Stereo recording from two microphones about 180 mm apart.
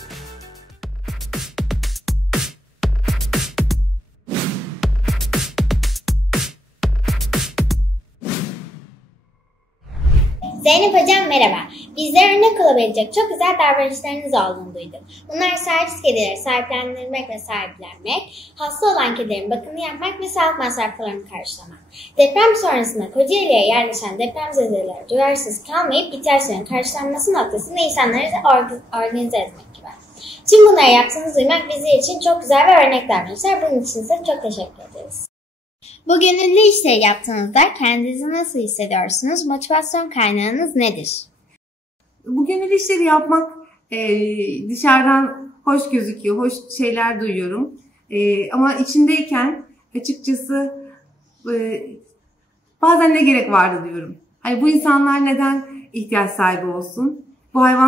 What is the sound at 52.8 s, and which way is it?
A woman's voice, 10° left (ahead or behind).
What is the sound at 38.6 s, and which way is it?
A woman's voice, 35° left (ahead or behind).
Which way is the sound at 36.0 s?
40° left (ahead or behind).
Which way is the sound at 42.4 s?
5° left (ahead or behind).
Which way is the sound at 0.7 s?
Centre (ahead or behind).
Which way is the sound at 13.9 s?
Centre (ahead or behind).